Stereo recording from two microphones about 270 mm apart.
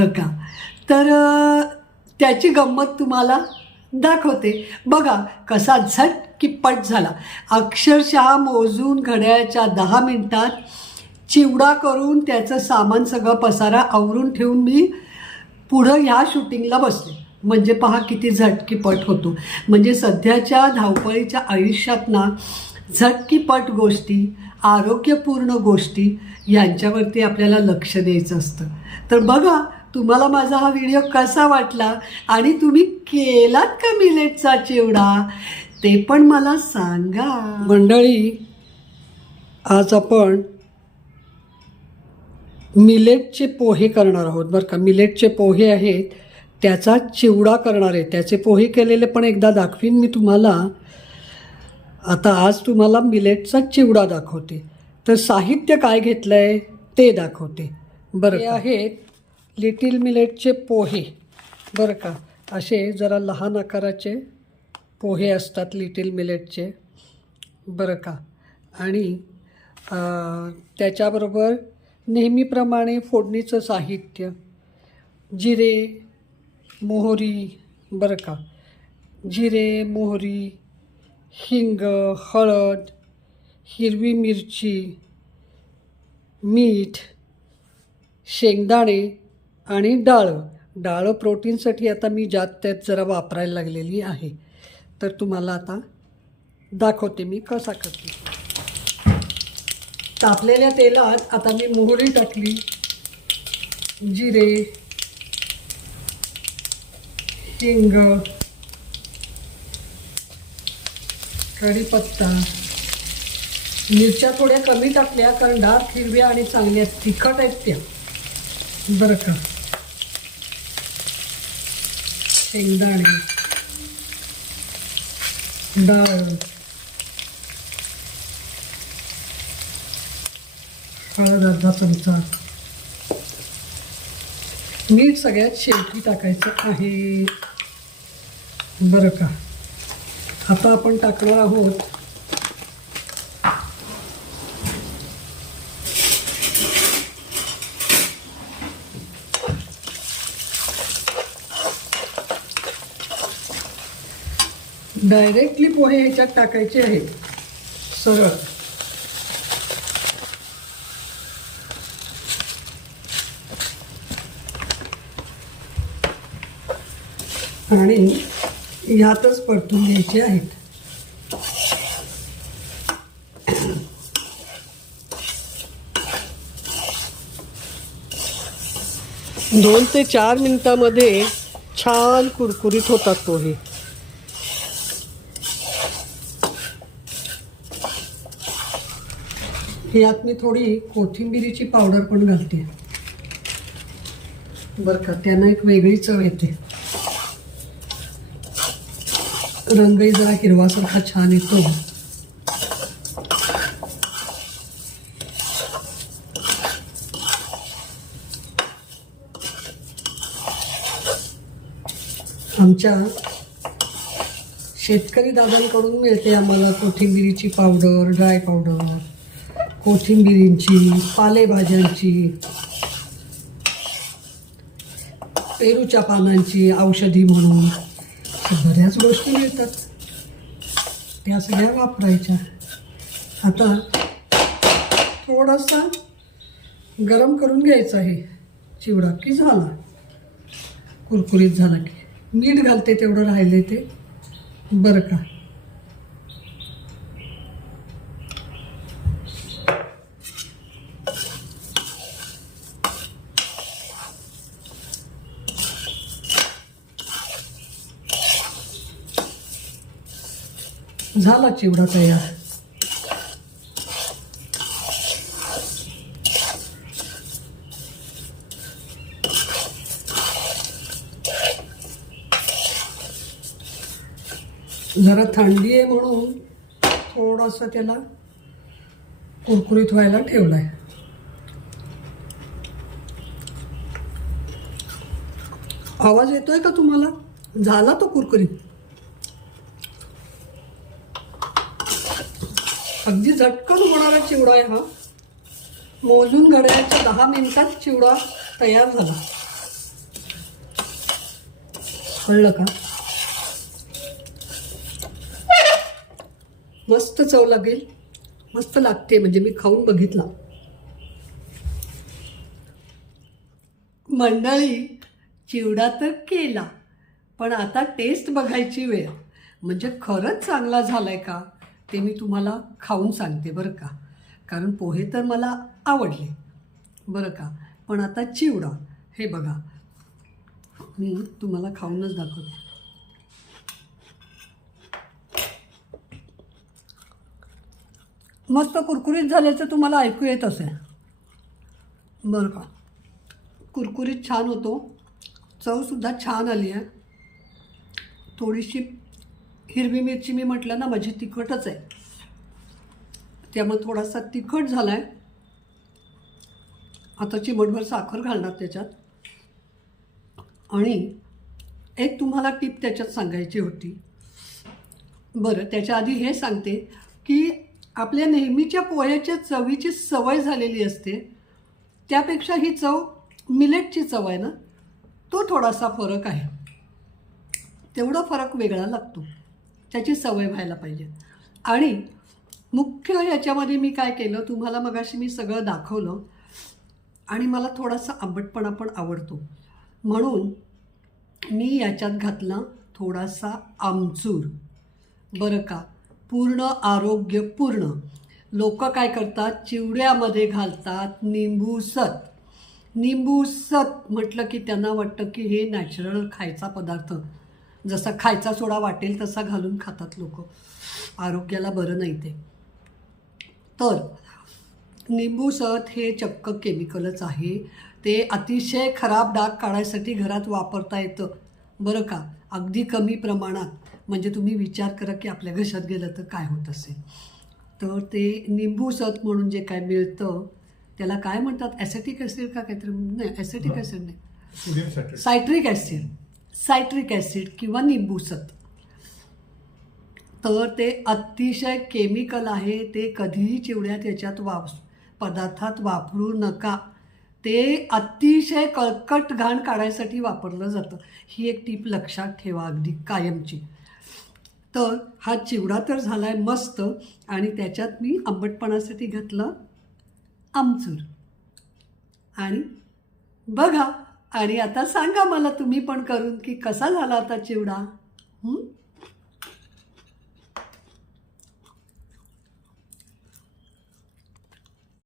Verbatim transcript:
का, तर त्याची गंमत तुम्हाला दाखवते. बघा कसा झट की पट झाला. अक्षरशः मोजून घड्याळच्या दहा मिनटात चिवडा करून त्याचं सामान सगळं पसारा आवरून ठेवून मी पुढं ह्या शूटिंगला बसले. म्हणजे पहा किती झटकीपट होतो. म्हणजे सध्याच्या धावपळीच्या आयुष्यात ना झटकीपट गोष्टी, आरोग्यपूर्ण गोष्टी यांच्यावरती आपल्याला लक्ष द्यायचं असतं. तर बघा तुम्हाला माझा हा व्हिडिओ कसा वाटला आणि तुम्ही केलात का मिलेटचा चिवडा ते पण मला सांगा. मंडळी, आज आपण मिलेटचे पोहे करणार आहोत बरं का. मिलेटचे पोहे आहेत, त्याचा चिवडा करणार आहे. त्याचे पोहे केलेले पण एकदा दाखवीन मी तुम्हाला. आता आज तुम्हाला मिलेटचा चिवडा दाखवते. तर साहित्य काय घेतलं आहे ते दाखवते बरं. हे आहेत लिटिल मिलेटचे पोहे बरं का. असे जरा लहान आकाराचे पोहे असतात लिटिल मिलेटचे बरं का. आणि त्याच्याबरोबर नेहमीप्रमाणे फोडणीचं साहित्य, जिरे मोहरी बरं का. जिरे मोहरी, हिंग, हळद, हिरवी मिरची, मीठ, शेंगदाणे आणि डाळं. डाळं प्रोटीनसाठी आता मी ज्यात त्यात जरा वापरायला लागलेली आहे. तर तुम्हाला आता दाखवते मी कसा करते. तापलेल्या तेलात आता मी मोहरी टाकली, जिरे, हिंग, कढीपत्ता, मिरच्या थोड्या कमी टाकल्या कारण डार्क हिरव्या आणि चांगल्या तिखट आहेत त्या बरं का. शेंगदाणे, डाळ, हळद अर्धा चमचा, मीठ सगळ्यात शेवटी टाकायचं आहे बरं का. आता आपण टाकणार आहोत डायरेक्टली पोहे ह्याच्यात टाकायचे आहेत सरळ. आणि ह्यातच परतून घ्यायचे आहेत. दोन ते चार मिनिटांमध्ये छान कुरकुरीत होतात पोहे. यात मी थोडी कोथिंबिरीची पावडर पण घालते बरं का. त्यानं एक वेगळी चव येते. रंगही जरा हिरवासारखा छान येतो. आमच्या शेतकरी दादांकडून मिळते आम्हाला कोथिंबिरीची पावडर, ड्राय पावडर, कोथिंबिरींची, पालेभाज्यांची, पेरूच्या पानांची औषधी म्हणून बऱ्याच गोष्टी मिळतात. त्या सगळ्या वापरायच्या. आता थोडासा गरम करून घ्यायचा आहे चिवडा की झाला. कुरकुरीत झाला की मीठ घालते, तेवढं राहिले ते बरं का. झाला चिवडा तयार. जरा थंडी आहे म्हणून थोडंसं त्याला कुरकुरीत व्हायला ठेवलाय. आवाज येतोय का तुम्हाला? झाला तो कुरकुरीत. अगदी झटकन होणारा चिवडा आहे हा. मोजून घड्याळाच्या दहा मिनिटात चिवडा तयार झाला. कळलं का? मस्त चव लागेल, मस्त लागते. म्हणजे मी खाऊन बघितला. मंडळी, चिवडा तर केला, पण आता टेस्ट बघायची वेळ. म्हणजे खरंच चांगला झालाय का ते मी तुम्हाला खाऊन सांगते बरं का. कारण पोहे तर मला आवडले बरं का, पण आता चिवडा हे बघा मी तुम्हाला खाऊनच दाखवते. मस्त कुरकुरीत झाल्याचं तुम्हाला ऐकू येत असेल बरं का. कुरकुरीत छान होतो, चवसुद्धा छान आली आहे. थोडीशी हिरवी मिरची मी म्हटलं ना माझी तिखटच आहे, त्यामुळे थोडासा तिखट झाला आहे. आता चिमटभर साखर घालणार त्याच्यात. आणि एक तुम्हाला टिप त्याच्यात सांगायची होती. बरं, त्याच्या आधी हे सांगते की आपल्या नेहमीच्या पोह्याच्या चवीची सवय झालेली असते, त्यापेक्षा ही चव मिलेटची चव आहे ना, तो थोडासा फरक आहे. तेवढा फरक वेगळा लागतो, त्याची सवय व्हायला पाहिजे. आणि मुख्य याच्यामध्ये मी काय केलं, तुम्हाला मगाशी मी सगळं दाखवलं. आणि मला थोडासा आंबटपणा पण आवडतो, म्हणून मी याच्यात घातला थोडासा आमचूर बरं का. पूर्ण आरोग्यपूर्ण. लोक काय करतात, चिवड्यामध्ये घालतात निंबू सत. निंबू सत म्हटलं की त्यांना वाटतं की हे नॅचरल खायचा पदार्थ, जसा खायचा सोडा वाटेल तसा घालून खातात लोक. आरोग्याला बरं नाही ते. तर निंबू सत हे चक्क केमिकलच आहे. ते अतिशय खराब डाग काढायसाठी घरात वापरता येतं बरं का, अगदी कमी प्रमाणात. म्हणजे तुम्ही विचार करा की आपल्या घशात गेलं तर काय होत असेल. तर ते निंबू सत म्हणून जे काय मिळतं त्याला काय म्हणतात, ॲसेटिक ॲसिड का काहीतरी, नाही ॲसेटिक ॲसिड नाही, सायट्रिक ॲसिड. सायट्रिक ॲसिड किंवा निंबू सत. तर ते अतिशय केमिकल आहे. ते कधीही चिवड्यात याच्यात वा पदार्थात वापरू नका. ते अतिशय कळकट घाण काढायसाठी वापरलं जातं. ही एक टीप लक्षात ठेवा अगदी कायमची. तर हा चिवडा तर झाला आहे मस्त. आणि त्याच्यात मी आंबटपणासाठी घातलं आमचूर. आणि बघा, आणि आता सांगा मला तुम्ही पण करून की कसा झाला आता चिवडा.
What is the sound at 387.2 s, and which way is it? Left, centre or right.
A woman's voice, centre.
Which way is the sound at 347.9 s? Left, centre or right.
Centre.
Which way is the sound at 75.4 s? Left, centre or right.
Centre.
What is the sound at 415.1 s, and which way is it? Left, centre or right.
Speech, centre.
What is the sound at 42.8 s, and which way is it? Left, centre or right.
A woman's voice, centre.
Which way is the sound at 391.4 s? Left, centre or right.
Centre.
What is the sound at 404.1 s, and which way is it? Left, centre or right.
Speech, centre.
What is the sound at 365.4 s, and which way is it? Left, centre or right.
Speech, centre.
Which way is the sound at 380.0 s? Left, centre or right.
Centre.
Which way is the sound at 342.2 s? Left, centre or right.
Centre.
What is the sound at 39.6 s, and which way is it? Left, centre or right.
A woman's voice, centre.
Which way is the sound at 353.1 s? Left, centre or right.
Centre.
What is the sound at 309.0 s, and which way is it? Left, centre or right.
Speech, right.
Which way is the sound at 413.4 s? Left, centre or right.
Centre.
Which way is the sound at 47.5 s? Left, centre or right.
Centre.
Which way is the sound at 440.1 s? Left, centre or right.
Centre.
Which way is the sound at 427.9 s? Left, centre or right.
Centre.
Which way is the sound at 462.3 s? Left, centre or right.
Centre.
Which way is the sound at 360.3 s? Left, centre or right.
Centre.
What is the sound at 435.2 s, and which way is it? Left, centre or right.
Speech, centre.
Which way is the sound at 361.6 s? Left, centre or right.
Centre.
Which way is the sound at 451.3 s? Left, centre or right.
Centre.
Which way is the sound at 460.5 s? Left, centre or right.
Centre.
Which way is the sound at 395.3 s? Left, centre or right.
Centre.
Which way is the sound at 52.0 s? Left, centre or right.
Centre.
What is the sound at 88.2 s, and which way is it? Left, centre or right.
Speech, centre.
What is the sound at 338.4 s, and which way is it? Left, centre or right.
A woman's voice, centre.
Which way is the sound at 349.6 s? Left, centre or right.
Centre.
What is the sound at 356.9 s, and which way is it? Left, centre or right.
Speech, centre.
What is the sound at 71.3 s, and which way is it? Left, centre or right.
Speech, centre.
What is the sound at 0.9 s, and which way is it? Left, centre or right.
Speech, centre.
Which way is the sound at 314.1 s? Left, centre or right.
Centre.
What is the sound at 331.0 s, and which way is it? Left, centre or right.
Speech, centre.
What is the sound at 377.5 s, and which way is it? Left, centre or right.
Speech, centre.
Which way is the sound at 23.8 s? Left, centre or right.
Centre.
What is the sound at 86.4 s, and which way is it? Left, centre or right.
Speech, centre.